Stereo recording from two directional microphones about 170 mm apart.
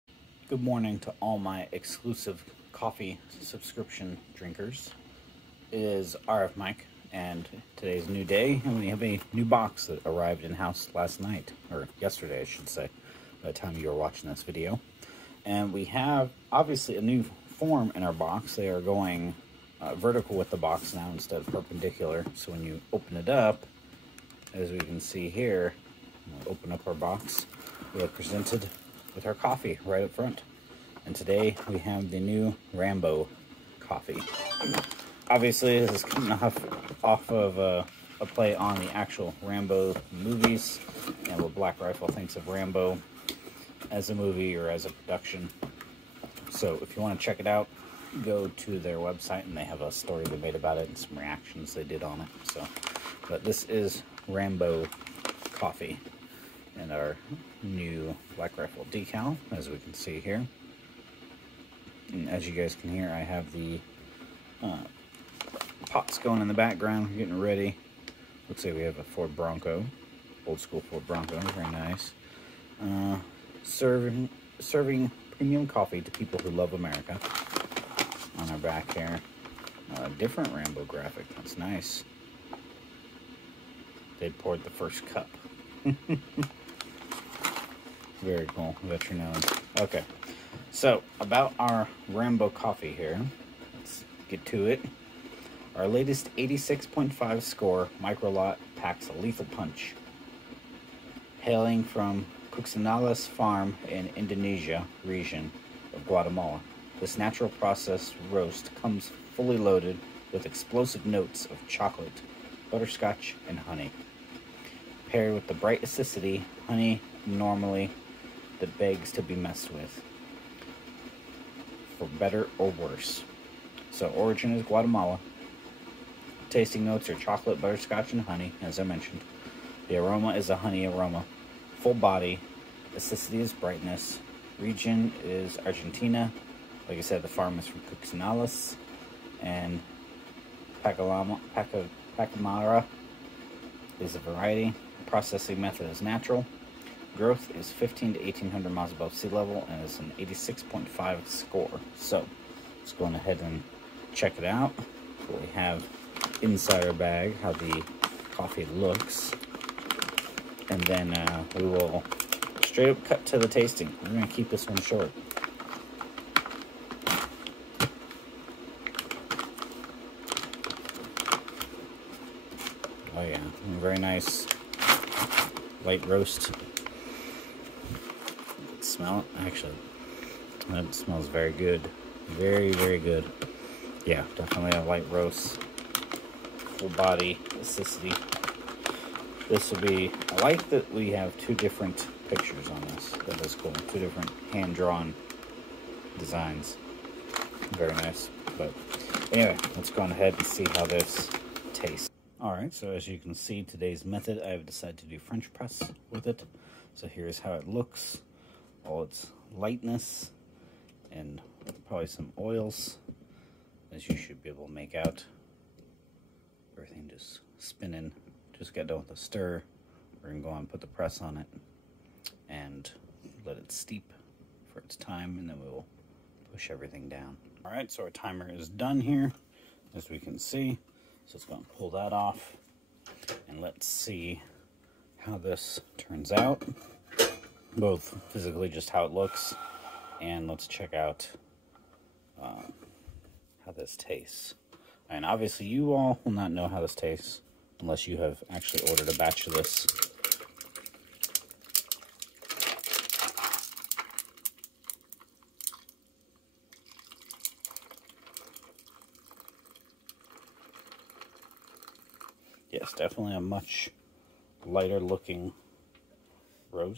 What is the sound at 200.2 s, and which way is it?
Speech, 10° right (ahead or behind).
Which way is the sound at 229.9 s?
20° right (ahead or behind).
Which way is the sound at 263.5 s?
25° left (ahead or behind).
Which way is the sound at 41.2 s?
15° right (ahead or behind).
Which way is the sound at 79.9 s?
5° right (ahead or behind).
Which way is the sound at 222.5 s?
5° right (ahead or behind).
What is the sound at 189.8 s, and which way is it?
Speech, 10° right (ahead or behind).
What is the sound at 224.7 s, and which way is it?
Speech, 5° right (ahead or behind).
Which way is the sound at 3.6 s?
10° left (ahead or behind).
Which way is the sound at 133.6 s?
10° left (ahead or behind).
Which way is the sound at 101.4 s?
Centre (ahead or behind).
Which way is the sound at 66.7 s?
5° right (ahead or behind).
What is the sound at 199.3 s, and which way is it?
Speech, 25° right (ahead or behind).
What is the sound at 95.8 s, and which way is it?
Speech, centre (ahead or behind).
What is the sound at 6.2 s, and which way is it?
Speech, centre (ahead or behind).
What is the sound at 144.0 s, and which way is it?
Speech, 5° left (ahead or behind).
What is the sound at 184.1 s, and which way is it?
Speech, 60° right (ahead or behind).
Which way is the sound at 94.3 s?
5° left (ahead or behind).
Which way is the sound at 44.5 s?
15° right (ahead or behind).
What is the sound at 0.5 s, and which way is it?
Speech, centre (ahead or behind).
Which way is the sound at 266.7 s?
30° left (ahead or behind).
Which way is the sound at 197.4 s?
20° right (ahead or behind).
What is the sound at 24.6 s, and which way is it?
Speech, 10° right (ahead or behind).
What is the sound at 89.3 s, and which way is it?
Typewriter, 25° right (ahead or behind).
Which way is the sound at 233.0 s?
50° right (ahead or behind).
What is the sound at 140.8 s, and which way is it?
Speech, 10° left (ahead or behind).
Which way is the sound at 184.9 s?
10° right (ahead or behind).